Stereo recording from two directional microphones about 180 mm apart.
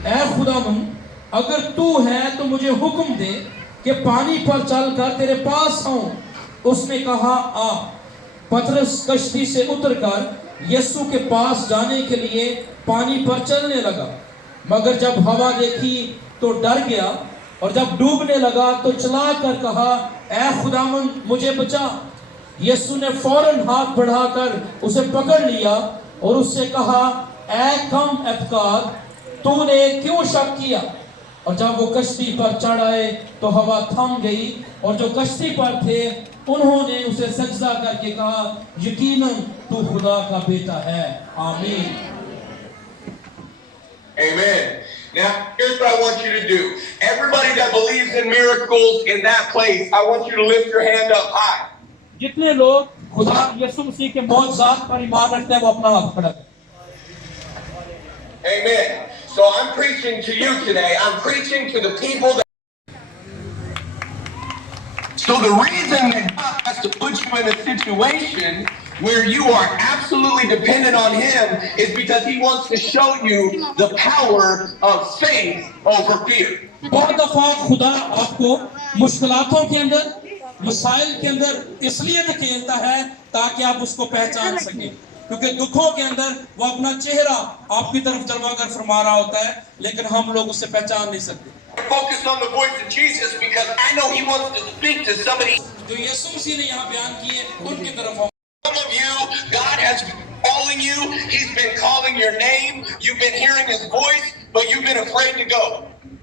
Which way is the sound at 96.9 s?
25° left (ahead or behind).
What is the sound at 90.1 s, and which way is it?
A man's voice, 20° left (ahead or behind).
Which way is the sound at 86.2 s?
15° left (ahead or behind).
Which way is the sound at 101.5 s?
50° left (ahead or behind).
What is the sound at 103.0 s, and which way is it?
A man's voice, 30° left (ahead or behind).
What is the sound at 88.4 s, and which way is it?
A man's voice, 35° left (ahead or behind).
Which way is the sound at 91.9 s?
15° left (ahead or behind).